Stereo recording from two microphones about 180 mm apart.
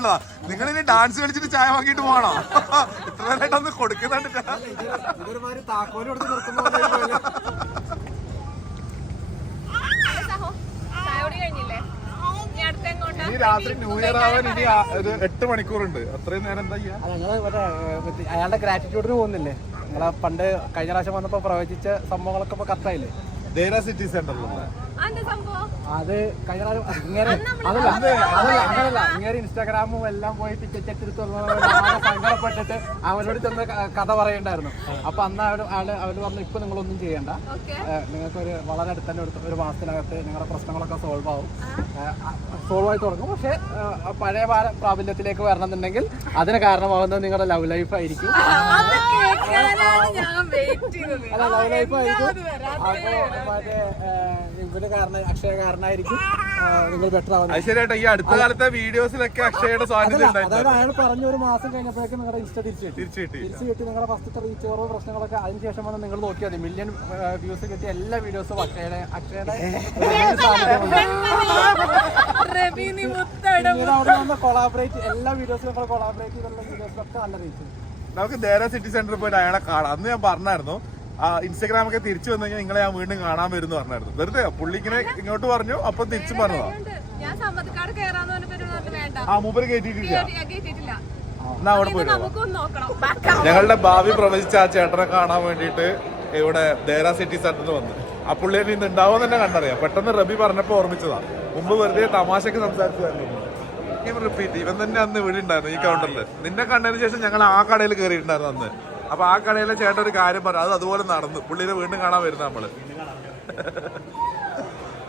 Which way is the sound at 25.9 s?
20° right (ahead or behind).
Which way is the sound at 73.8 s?
25° right (ahead or behind).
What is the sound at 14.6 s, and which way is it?
A man's voice, 30° left (ahead or behind).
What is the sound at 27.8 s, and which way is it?
Speech, centre (ahead or behind).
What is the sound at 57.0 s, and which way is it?
Speech, 65° right (ahead or behind).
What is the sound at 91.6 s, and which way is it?
A man's voice, 15° left (ahead or behind).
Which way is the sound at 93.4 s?
5° right (ahead or behind).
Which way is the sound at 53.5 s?
30° right (ahead or behind).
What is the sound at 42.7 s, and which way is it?
Speech, 5° right (ahead or behind).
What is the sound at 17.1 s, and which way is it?
Speech, 25° right (ahead or behind).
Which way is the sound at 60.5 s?
35° right (ahead or behind).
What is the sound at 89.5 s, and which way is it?
Speech, centre (ahead or behind).